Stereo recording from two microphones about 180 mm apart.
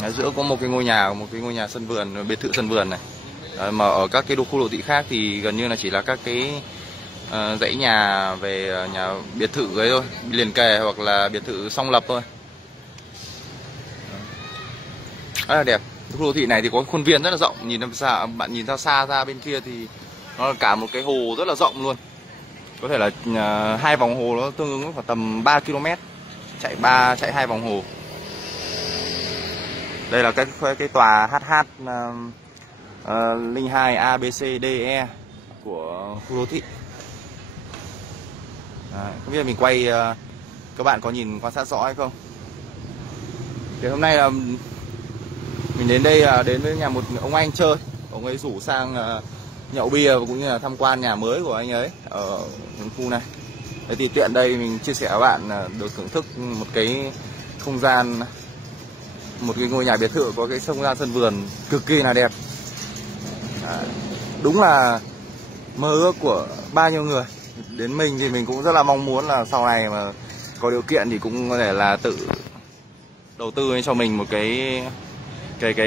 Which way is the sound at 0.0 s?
10° right (ahead or behind).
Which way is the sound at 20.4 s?
Centre (ahead or behind).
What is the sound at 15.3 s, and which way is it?
Speech, centre (ahead or behind).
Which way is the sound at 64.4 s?
20° right (ahead or behind).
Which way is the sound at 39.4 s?
15° right (ahead or behind).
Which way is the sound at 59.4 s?
15° right (ahead or behind).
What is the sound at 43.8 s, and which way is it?
Speech, 10° right (ahead or behind).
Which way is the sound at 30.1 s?
5° right (ahead or behind).